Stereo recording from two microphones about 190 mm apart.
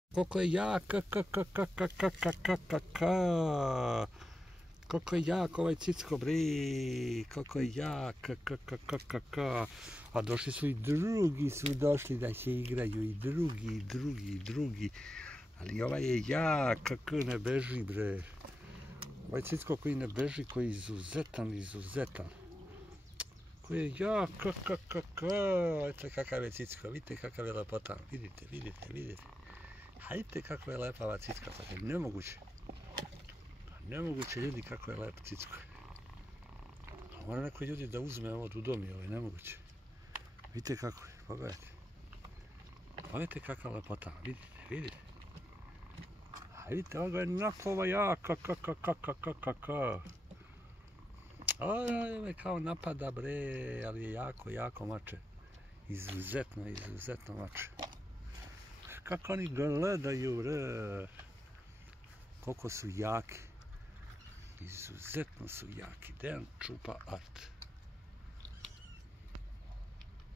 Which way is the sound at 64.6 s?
15° right (ahead or behind).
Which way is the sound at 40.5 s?
20° right (ahead or behind).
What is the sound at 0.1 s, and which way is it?
Speech, 5° right (ahead or behind).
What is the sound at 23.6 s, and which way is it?
Speech, 10° right (ahead or behind).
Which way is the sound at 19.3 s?
10° right (ahead or behind).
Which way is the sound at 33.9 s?
10° right (ahead or behind).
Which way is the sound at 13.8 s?
Centre (ahead or behind).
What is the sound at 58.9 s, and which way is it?
Speech, 15° right (ahead or behind).